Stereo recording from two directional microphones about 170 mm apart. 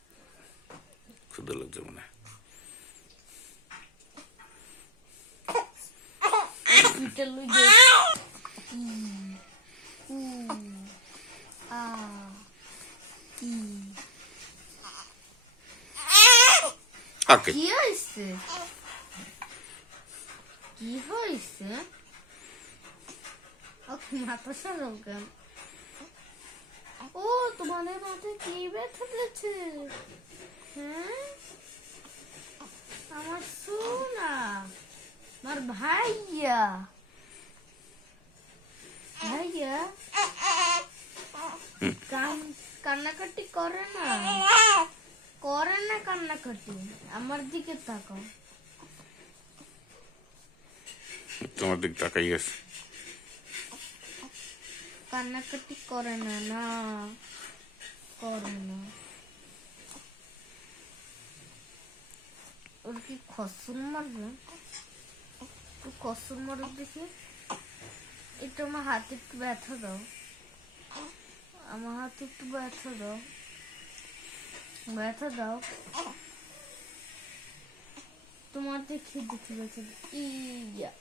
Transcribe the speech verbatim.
ক্ষুধা লাগছে মনে কি হয়েছে কি হয়েছে মাথা সরাও কেন ও তোমাদের মাথায় কি ব্যথা দিচ্ছে হ্যাঁ আমার সোনা আমার ভাইয়া ভাইয়া কান্নাকাটি করে না করে না কান্নাকাটি আমার দিকে তাকাও তোমার দিকে তাকাই আছে কান্নাকাটি করে না না করে না ওর কি খসুন মারবে তুই খসুন মারবে দেখি একটু আমার হাতে একটু ব্যথা দাও আমার হাতে একটু ব্যথা দাও ব্যথা দাও তোমার দেখি দেখি ব্যথা ইয়া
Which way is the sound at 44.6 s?
30° right (ahead or behind).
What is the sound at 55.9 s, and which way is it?
Speech, 20° right (ahead or behind).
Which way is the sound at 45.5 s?
25° right (ahead or behind).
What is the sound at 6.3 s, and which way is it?
Baby cry, 30° right (ahead or behind).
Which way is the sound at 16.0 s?
15° right (ahead or behind).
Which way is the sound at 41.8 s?
10° right (ahead or behind).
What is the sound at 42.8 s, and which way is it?
Speech, 25° right (ahead or behind).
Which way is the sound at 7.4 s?
30° right (ahead or behind).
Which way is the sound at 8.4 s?
5° left (ahead or behind).